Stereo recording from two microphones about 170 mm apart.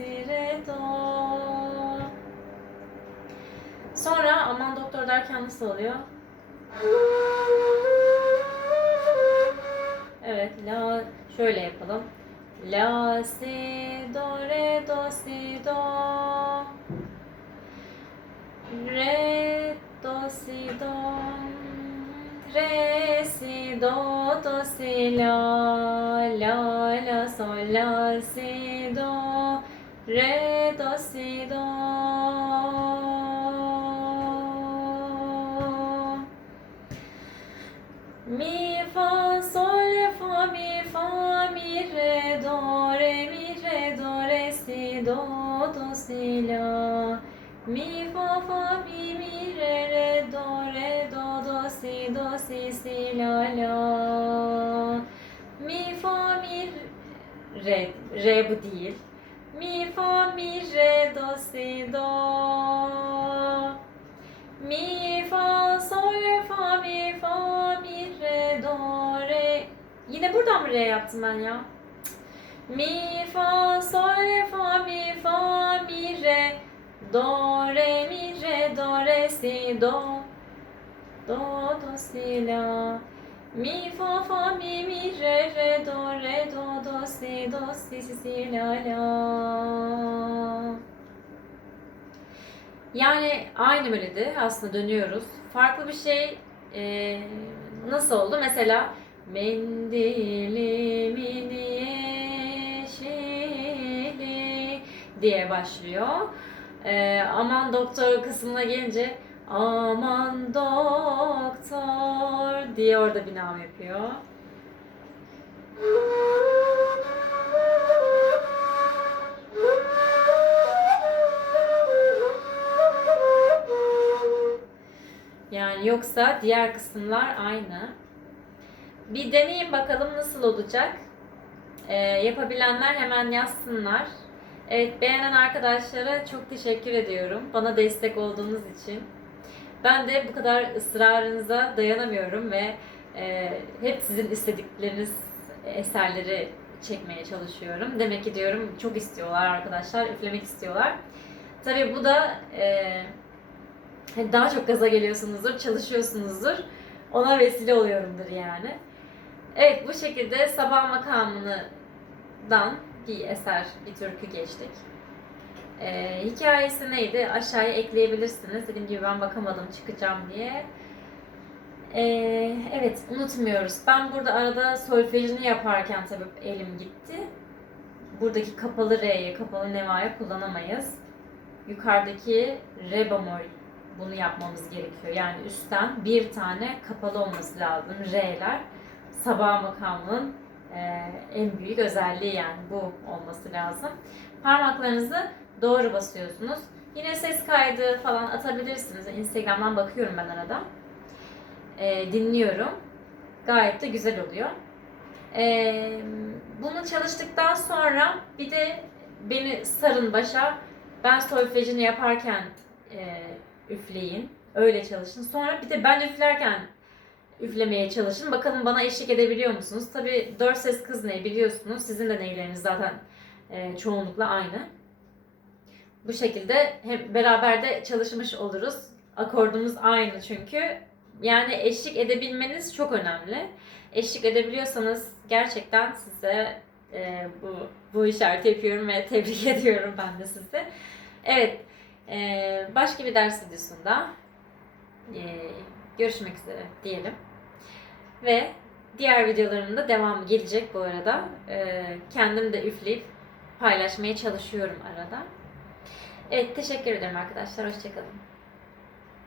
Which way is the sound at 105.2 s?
25° right (ahead or behind).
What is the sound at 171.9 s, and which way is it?
A woman's voice, 20° right (ahead or behind).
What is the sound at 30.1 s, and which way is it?
Female singing, 25° right (ahead or behind).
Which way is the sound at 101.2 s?
25° right (ahead or behind).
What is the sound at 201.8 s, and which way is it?
A woman's voice, 20° right (ahead or behind).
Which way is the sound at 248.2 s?
25° right (ahead or behind).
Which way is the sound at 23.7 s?
25° right (ahead or behind).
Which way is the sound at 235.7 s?
25° right (ahead or behind).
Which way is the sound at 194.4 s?
20° right (ahead or behind).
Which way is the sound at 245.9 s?
25° right (ahead or behind).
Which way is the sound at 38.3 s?
25° right (ahead or behind).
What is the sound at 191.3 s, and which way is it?
A woman's voice, 20° right (ahead or behind).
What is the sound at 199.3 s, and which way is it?
A woman's voice, 20° right (ahead or behind).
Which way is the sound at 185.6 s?
20° right (ahead or behind).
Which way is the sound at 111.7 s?
25° right (ahead or behind).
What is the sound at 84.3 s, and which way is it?
Music, 30° right (ahead or behind).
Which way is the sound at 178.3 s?
20° right (ahead or behind).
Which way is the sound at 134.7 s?
25° right (ahead or behind).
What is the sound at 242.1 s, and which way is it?
A woman's voice, 25° right (ahead or behind).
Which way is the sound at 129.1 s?
25° right (ahead or behind).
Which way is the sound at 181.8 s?
20° right (ahead or behind).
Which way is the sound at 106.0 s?
35° right (ahead or behind).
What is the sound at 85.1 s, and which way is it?
Female singing, 25° right (ahead or behind).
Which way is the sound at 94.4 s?
25° right (ahead or behind).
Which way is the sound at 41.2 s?
25° right (ahead or behind).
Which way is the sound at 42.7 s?
25° right (ahead or behind).